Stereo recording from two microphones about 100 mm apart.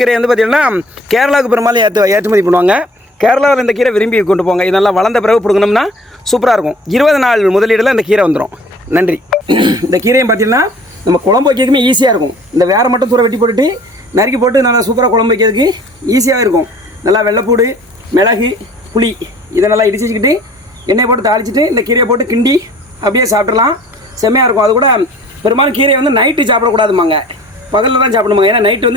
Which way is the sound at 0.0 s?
5° right (ahead or behind).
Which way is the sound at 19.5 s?
30° right (ahead or behind).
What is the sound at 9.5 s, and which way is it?
Speech, 55° right (ahead or behind).